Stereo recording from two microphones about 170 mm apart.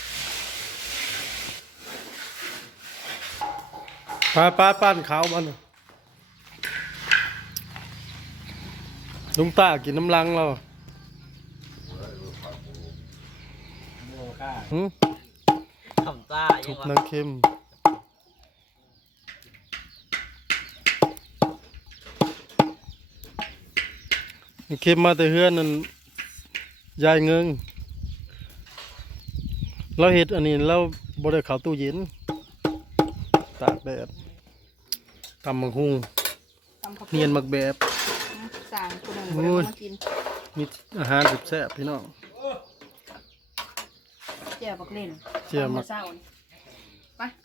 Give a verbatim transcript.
ปลาปลาปั้นขาวมันลุงตากินน้ำลังเราทำตาทุบน้ำเค็มน้ำเค็มมาแต่เฮือนนั่นยายเงิงเราเห็ดอันนี้เราบริเขาตู้เย็นตากแดดตำมังคุงเนียนมักแบบสั่งคนหนึ่งมากินมีอาหารสุดแซ่บพี่น้องเจียวบักเล่นเจียวมักไป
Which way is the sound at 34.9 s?
5° right (ahead or behind).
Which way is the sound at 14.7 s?
5° right (ahead or behind).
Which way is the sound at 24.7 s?
5° right (ahead or behind).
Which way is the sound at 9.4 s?
5° right (ahead or behind).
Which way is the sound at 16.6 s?
Centre (ahead or behind).